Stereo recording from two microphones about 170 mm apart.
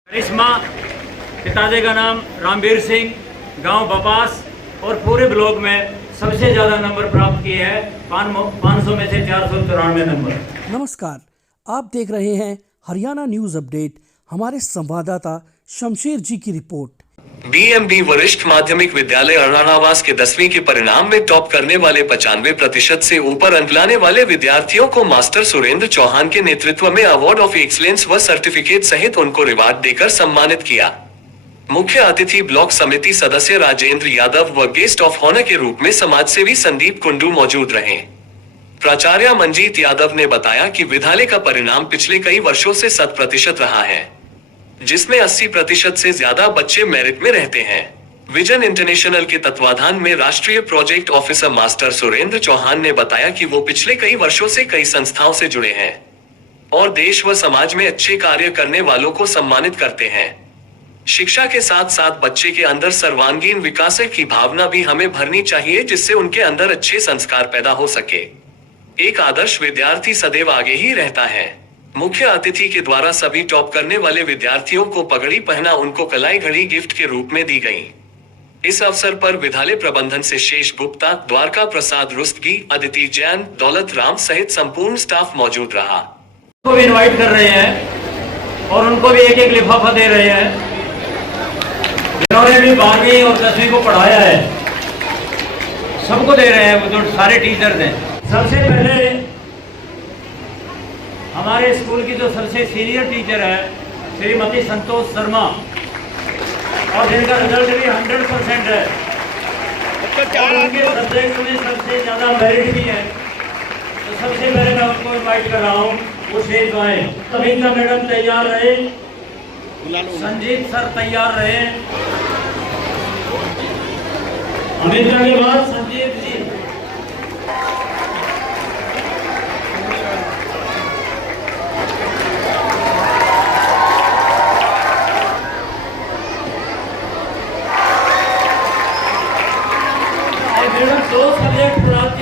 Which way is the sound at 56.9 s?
55° left (ahead or behind).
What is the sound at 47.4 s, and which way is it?
A man's voice, 55° left (ahead or behind).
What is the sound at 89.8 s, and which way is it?
A man's voice, 10° right (ahead or behind).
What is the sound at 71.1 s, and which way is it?
Speech, 60° left (ahead or behind).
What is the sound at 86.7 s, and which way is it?
A man's voice, 10° right (ahead or behind).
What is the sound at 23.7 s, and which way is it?
Speech, 55° left (ahead or behind).